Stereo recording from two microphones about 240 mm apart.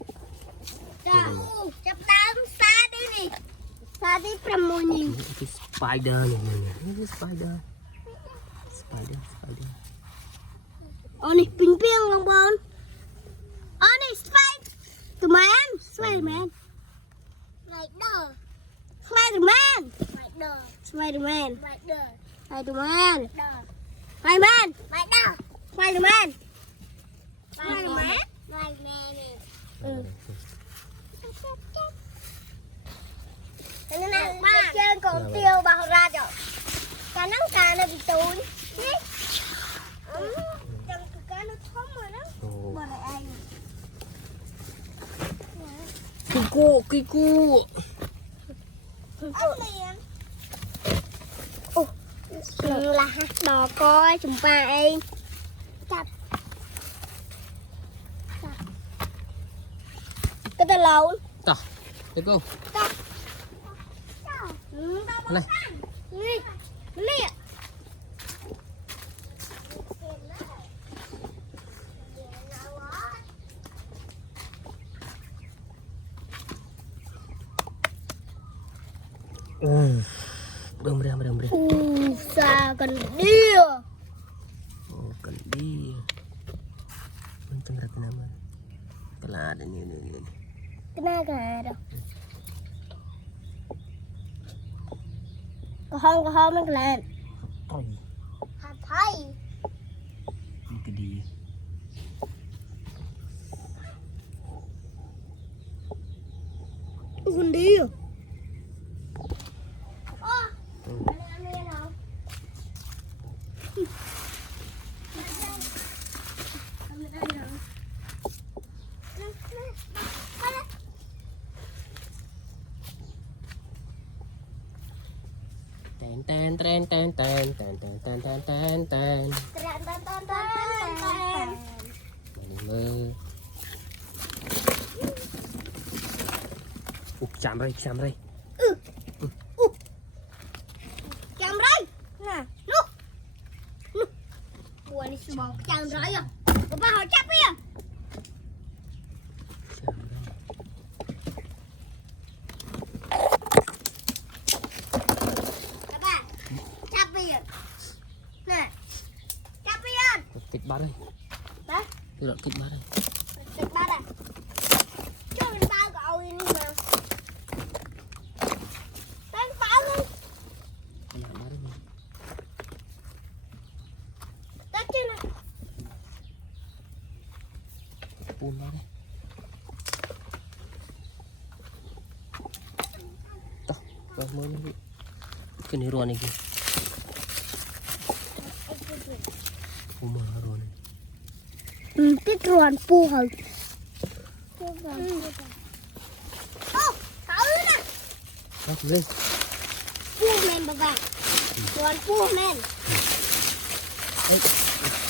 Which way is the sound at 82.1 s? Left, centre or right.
Right.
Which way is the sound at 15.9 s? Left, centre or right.
Right.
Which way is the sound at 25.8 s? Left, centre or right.
Right.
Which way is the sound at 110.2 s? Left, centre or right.
Centre.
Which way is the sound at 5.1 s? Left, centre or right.
Centre.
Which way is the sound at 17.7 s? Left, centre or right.
Left.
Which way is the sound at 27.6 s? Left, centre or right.
Left.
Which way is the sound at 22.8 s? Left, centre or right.
Centre.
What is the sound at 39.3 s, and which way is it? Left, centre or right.
Rub, left.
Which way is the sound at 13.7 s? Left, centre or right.
Right.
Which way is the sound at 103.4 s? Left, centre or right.
Left.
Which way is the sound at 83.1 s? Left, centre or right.
Right.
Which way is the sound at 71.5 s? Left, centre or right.
Centre.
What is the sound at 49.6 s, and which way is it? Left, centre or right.
A child's voice, right.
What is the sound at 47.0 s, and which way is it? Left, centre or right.
Speech, left.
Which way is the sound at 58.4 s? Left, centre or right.
Centre.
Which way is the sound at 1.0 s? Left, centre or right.
Left.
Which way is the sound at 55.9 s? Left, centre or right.
Centre.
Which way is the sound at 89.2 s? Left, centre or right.
Left.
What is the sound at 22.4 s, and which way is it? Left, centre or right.
Speech, centre.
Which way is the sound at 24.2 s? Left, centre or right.
Right.